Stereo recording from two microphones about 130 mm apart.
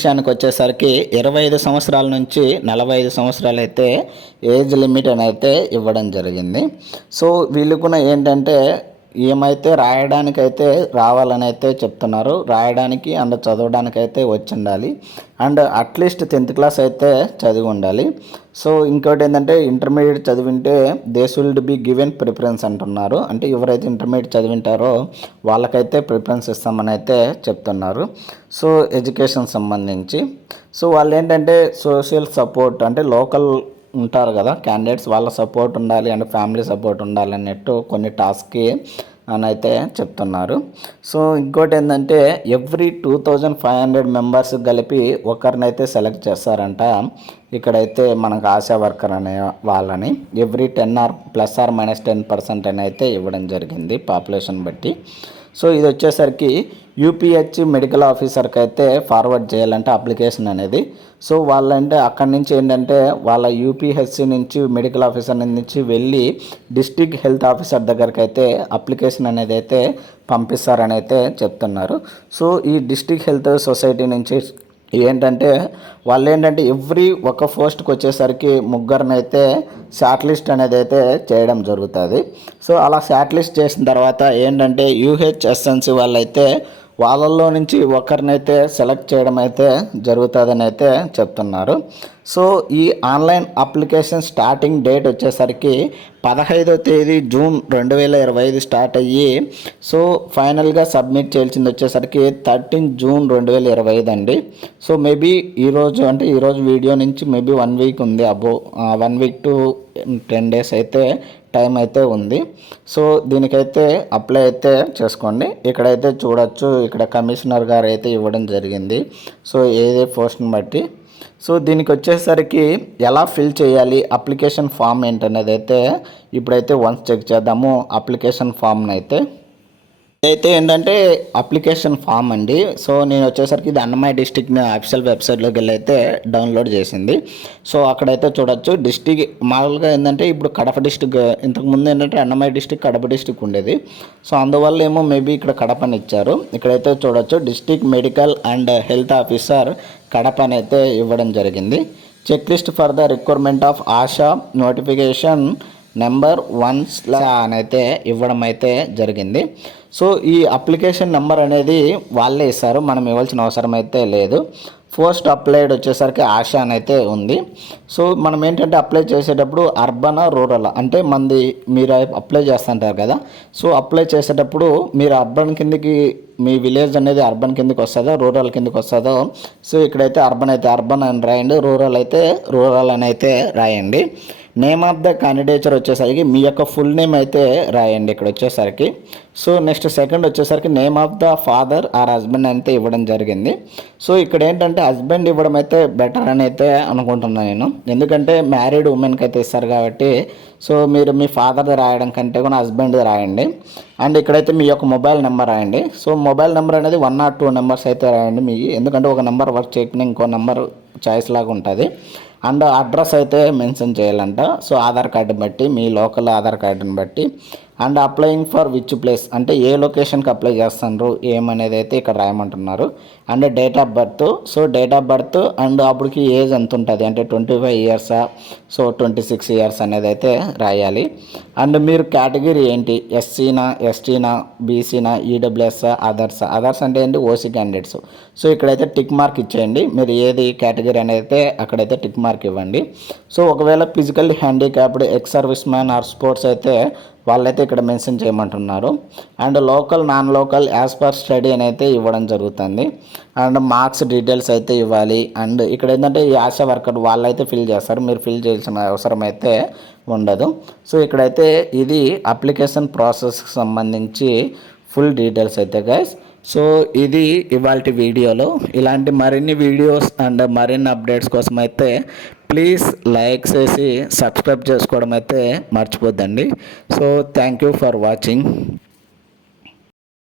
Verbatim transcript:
విషయానికి వచ్చేసరికి ఇరవై ఐదు సంవత్సరాల నుంచి నలభై ఐదు సంవత్సరాలు అయితే ఏజ్ లిమిట్ అని అయితే ఇవ్వడం జరిగింది. సో వీళ్ళు కూడా ఏంటంటే ఏమైతే రాయడానికైతే రావాలని అయితే చెప్తున్నారు, రాయడానికి అండ్ చదవడానికి అయితే వచ్చి ఉండాలి, అండ్ అట్లీస్ట్ టెన్త్ క్లాస్ అయితే చదివి ఉండాలి. సో ఇంకోటి ఏంటంటే intermediate చదివింటే does will be given preference అంటున్నారు. అంటే ఎవరైతే ఇంటర్మీడియట్ చదివింటారో వాళ్ళకైతే ప్రిఫరెన్స్ ఇస్తామని అయితే చెప్తున్నారు. సో ఎడ్యుకేషన్ సంబంధించి సో వాళ్ళు ఏంటంటే సోషల్ సపోర్ట్ అంటే లోకల్ ఉంటారు కదా క్యాండిడేట్స్, వాళ్ళ సపోర్ట్ ఉండాలి అండ్ ఫ్యామిలీ సపోర్ట్ ఉండాలి అన్నట్టు కొన్ని టాస్క్కి అని అయితే చెప్తున్నారు. సో ఇంకోటి ఏంటంటే every two thousand five hundred members కలిపి ఒకరినైతే సెలెక్ట్ చేస్తారంట ఇక్కడైతే మనకు ఆశా వర్కర్ అనే వాళ్ళని. Every ten or plus are minus ten percent అని అయితే ఇవ్వడం జరిగింది పాపులేషన్ బట్టి. సో ఇది వచ్చేసరికి యూపీహెచ్ మెడికల్ ఆఫీసర్కి అయితే ఫార్వర్డ్ చేయాలంటే అప్లికేషన్ అనేది. సో వాళ్ళంటే అక్కడి నుంచి ఏంటంటే వాళ్ళ యూపీహెచ్సి నుంచి మెడికల్ ఆఫీసర్ నుంచి వెళ్ళి డిస్ట్రిక్ట్ హెల్త్ ఆఫీసర్ దగ్గరికి అయితే అప్లికేషన్ అనేది అయితే పంపిస్తారని అయితే చెప్తున్నారు. సో ఈ డిస్ట్రిక్ట్ హెల్త్ సొసైటీ నుంచి ఏంటంటే వాళ్ళు ఏంటంటే ఎవ్రీ ఒక పోస్ట్కి వచ్చేసరికి ముగ్గురిని అయితే షార్ట్ లిస్ట్ అనేది అయితే చేయడం జరుగుతుంది. సో అలా షార్ట్ లిస్ట్ చేసిన తర్వాత ఏంటంటే యూహెచ్ఎస్ఎన్సి వాళ్ళైతే వాళ్ళల్లో నుంచి ఒకరినైతే సెలెక్ట్ చేయడం అయితే జరుగుతుందని అయితే చెప్తున్నారు. సో ఈ ఆన్లైన్ అప్లికేషన్ స్టార్టింగ్ డేట్ వచ్చేసరికి పదహైదో తేదీ జూన్ రెండు వేల ఇరవై ఐదు స్టార్ట్ అయ్యి సో ఫైనల్గా సబ్మిట్ చేయాల్సింది వచ్చేసరికి థర్టీన్ జూన్ రెండు వేల ఇరవై ఐదు అండి. సో మేబీ ఈరోజు అంటే ఈరోజు వీడియో నుంచి మేబీ వన్ వీక్ ఉంది, అబో one week to ten days అయితే టైం అయితే ఉంది. సో దీనికైతే అప్లై అయితే చేసుకోండి. ఇక్కడైతే చూడొచ్చు, ఇక్కడ కమిషనర్ గారు అయితే ఇవ్వడం జరిగింది సో ఏదే పోస్ట్ని బట్టి. సో దీనికి వచ్చేసరికి ఎలా ఫిల్ చేయాలి, అప్లికేషన్ ఫామ్ ఏంటనేది అయితే ఇప్పుడైతే వన్స్ చెక్ చేద్దాము. అప్లికేషన్ ఫామ్ని అయితే అయితే ఏంటంటే అప్లికేషన్ ఫామ్ అండి. సో నేను వచ్చేసరికి ఇది అన్నమయ్య డిస్టిక్ అఫీషియల్ వెబ్సైట్లోకి వెళ్ళి అయితే డౌన్లోడ్ చేసింది. సో అక్కడైతే చూడొచ్చు డిస్టిక్ మామూలుగా ఏంటంటే ఇప్పుడు కడప డిస్టిక్, ఇంతకుముందు ఏంటంటే అన్నమయ్య డిస్టిక్ కడప డిస్టిక్ ఉండేది. సో అందువల్ల ఏమో మేబీ ఇక్కడ కడపని ఇచ్చారు. ఇక్కడైతే చూడొచ్చు district medical and health officer Kadapa అని అయితే ఇవ్వడం జరిగింది. Check list for the requirement of ASHA notification number one అని అయితే ఇవ్వడం అయితే జరిగింది. సో ఈ అప్లికేషన్ నెంబర్ అనేది వాళ్ళే ఇస్తారు, మనం ఇవ్వాల్సిన అవసరం అయితే లేదు. పోస్ట్ అప్లైడ్ వచ్చేసరికి ఆశ అని అయితే ఉంది. సో మనం ఏంటంటే అప్లై చేసేటప్పుడు అర్బన్ రూరల్ అంటే మంది మీరు అప్లై చేస్తుంటారు కదా. సో అప్లై చేసేటప్పుడు మీరు అర్బన్ కిందకి మీ విలేజ్ అనేది అర్బన్ కిందకి వస్తుందో రూరల్ కిందకి వస్తుందో సో ఇక్కడైతే అర్బన్ అయితే అర్బన్ అని రాయండి, రూరల్ అయితే రూరల్ అని అయితే రాయండి. నేమ్ ఆఫ్ ద క్యాండిడేచర్ వచ్చేసరికి మీ యొక్క ఫుల్ నేమ్ అయితే రాయండి ఇక్కడ వచ్చేసరికి. సో నెక్స్ట్ సెకండ్ వచ్చేసరికి name of the father are husband అయితే ఇవ్వడం జరిగింది. సో ఇక్కడ ఏంటంటే హస్బెండ్ ఇవ్వడం అయితే బెటర్ అని అయితే అనుకుంటున్నాను నేను, ఎందుకంటే మ్యారీడ్ ఉమెన్కి అయితే ఇస్తారు కాబట్టి. సో మీరు మీ ఫాదర్ది రాయడం కంటే కూడా హస్బెండ్ది రాయండి. అండ్ ఇక్కడైతే మీ యొక్క మొబైల్ నెంబర్ రాయండి. సో మొబైల్ నెంబర్ అనేది వన్ నాట్ టూ నెంబర్స్ అయితే రాయండి మీ, ఎందుకంటే ఒక నెంబర్ వర్క్ చేయకుండా ఇంకో నెంబర్ చాయిస్ లాగా ఉంటుంది. అండ్ అడ్రస్ అయితే మెన్షన్ చేయాలంట. సో ఆధార్ కార్డు బట్టి మీ లోకల్ ఆధార్ కార్డుని బట్టి. And applying for which place అంటే ఏ లొకేషన్కి అప్లై చేస్తున్నారు ఏమనేది అయితే ఇక్కడ రాయమంటున్నారు. And date of birth, so date of birth and అప్పటికి ఏజ్ ఎంత ఉంటుంది అంటే twenty five ఇయర్సా so twenty six years అనేది అయితే రాయాలి. అండ్ మీరు కేటగిరీ ఏంటి, ఎస్సీనా ఎస్టీనా బీసీనా ఈడబ్ల్యూఎస్ఆ అదర్సా, అదర్స్ అంటే ఏంటి ఓసీ క్యాండిడేట్స్. సో ఇక్కడైతే టిక్ మార్క్ ఇచ్చేయండి, మీరు ఏది కేటగిరీ అనేది అయితే అక్కడైతే టిక్ మార్క్ ఇవ్వండి. సో ఒకవేళ physical handicapped ex service man are sports అయితే వాళ్ళైతే ఇక్కడ మెన్షన్ చేయమంటున్నారు. And local non local as per study అని అయితే ఇవ్వడం జరుగుతుంది. అండ్ మార్క్స్ డీటెయిల్స్ అయితే ఇవ్వాలి. అండ్ ఇక్కడ ఏంటంటే ఈ ఆశా వర్కర్ వాళ్ళైతే ఫిల్ చేస్తారు, మీరు ఫిల్ చేయాల్సిన అవసరం అయితే ఉండదు. సో ఇక్కడైతే ఇది అప్లికేషన్ ప్రాసెస్కి సంబంధించి ఫుల్ డీటెయిల్స్ అయితే గైస్. సో ఇది ఇవాల్టి వీడియోలో. ఇలాంటి మరిన్ని వీడియోస్ అండ్ మరిన్ని అప్డేట్స్ కోసం అయితే ప్లీజ్ లైక్ చేసి సబ్స్క్రైబ్ చేసుకోవడం అయితే మర్చిపోద్దండి. So thank you for watching.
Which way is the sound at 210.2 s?
40° right (ahead or behind).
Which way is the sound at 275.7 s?
90° right.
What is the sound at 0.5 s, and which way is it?
Speech, 60° right (ahead or behind).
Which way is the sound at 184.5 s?
60° right (ahead or behind).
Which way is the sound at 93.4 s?
30° right (ahead or behind).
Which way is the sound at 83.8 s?
65° right (ahead or behind).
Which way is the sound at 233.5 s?
45° right (ahead or behind).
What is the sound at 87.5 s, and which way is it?
Speech, 55° right (ahead or behind).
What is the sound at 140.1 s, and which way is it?
A man's voice, 45° right (ahead or behind).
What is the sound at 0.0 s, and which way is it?
A man's voice, 40° right (ahead or behind).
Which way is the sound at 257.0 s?
35° right (ahead or behind).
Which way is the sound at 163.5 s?
40° right (ahead or behind).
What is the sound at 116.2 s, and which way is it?
Speech, 25° right (ahead or behind).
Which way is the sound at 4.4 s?
45° right (ahead or behind).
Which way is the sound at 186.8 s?
55° right (ahead or behind).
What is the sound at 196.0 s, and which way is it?
A man's voice, 60° right (ahead or behind).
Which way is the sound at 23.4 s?
25° right (ahead or behind).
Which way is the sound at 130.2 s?
55° right (ahead or behind).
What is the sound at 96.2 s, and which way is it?
A man's voice, 80° right.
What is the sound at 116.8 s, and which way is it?
A man's voice, 30° right (ahead or behind).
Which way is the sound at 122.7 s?
30° right (ahead or behind).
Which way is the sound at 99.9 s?
40° right (ahead or behind).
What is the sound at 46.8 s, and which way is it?
Speech, 35° right (ahead or behind).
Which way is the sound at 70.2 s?
35° right (ahead or behind).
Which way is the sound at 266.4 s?
65° right (ahead or behind).